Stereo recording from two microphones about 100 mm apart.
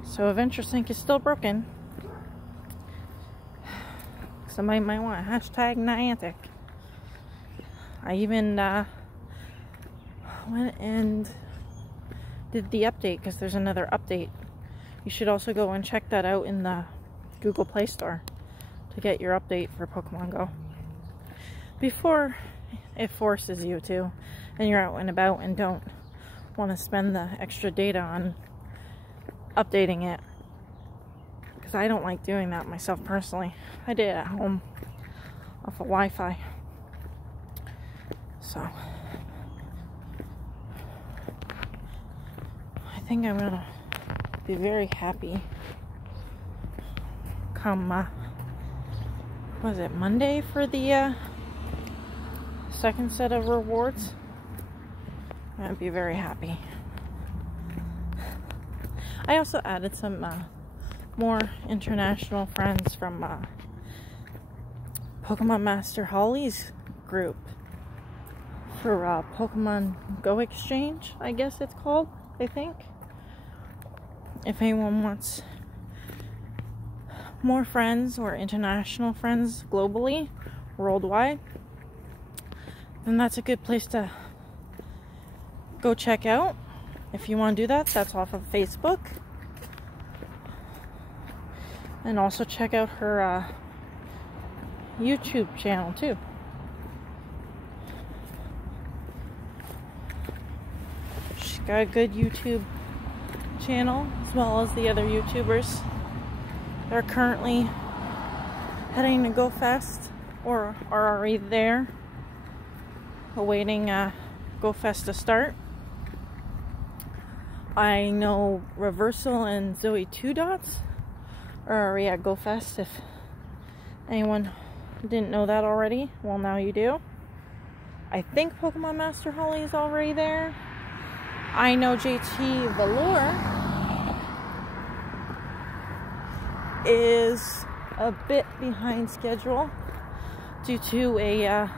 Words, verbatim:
So AdventureSync is still broken. Somebody might want hashtag Niantic. I even uh, went and did the update because there's another update. You should also go and check that out in the Google Play Store to get your update for Pokemon Go. Before it forces you to, and you're out and about and don't want to spend the extra data on updating it. Because I don't like doing that myself personally. I did it at home off of Wi-Fi. So I think I'm gonna be very happy come uh, was it Monday for the uh, second set of rewards. I'm gonna be very happy. I also added some uh, more international friends from uh, Pokemon Master Holly's group for uh, Pokemon Go Exchange, I guess it's called, I think. If anyone wants more friends or international friends globally, worldwide, then that's a good place to go check out. If you want to do that, that's off of Facebook. And also check out her uh, YouTube channel too. She's got a good YouTube channel, as well as the other YouTubers that are currently heading to GoFest or are already there, awaiting uh, GoFest to start. I know Reversal and Zoe Two Dots are already at GoFest. If anyone didn't know that already, well, now you do. I think Pokemon Master Holly is already there. I know J T Velour is a bit behind schedule due to a uh,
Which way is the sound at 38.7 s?
5° left (ahead or behind).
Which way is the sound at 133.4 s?
40° left (ahead or behind).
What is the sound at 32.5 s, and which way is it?
Speech, centre (ahead or behind).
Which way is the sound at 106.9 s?
Centre (ahead or behind).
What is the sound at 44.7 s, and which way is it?
Speech, 50° left (ahead or behind).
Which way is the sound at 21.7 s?
15° left (ahead or behind).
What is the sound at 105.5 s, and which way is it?
Speech, centre (ahead or behind).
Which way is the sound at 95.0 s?
15° left (ahead or behind).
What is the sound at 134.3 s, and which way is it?
Vehicle, 35° left (ahead or behind).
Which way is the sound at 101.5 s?
Centre (ahead or behind).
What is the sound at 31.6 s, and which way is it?
Speech, 15° left (ahead or behind).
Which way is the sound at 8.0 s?
Centre (ahead or behind).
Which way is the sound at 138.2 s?
15° left (ahead or behind).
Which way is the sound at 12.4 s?
15° left (ahead or behind).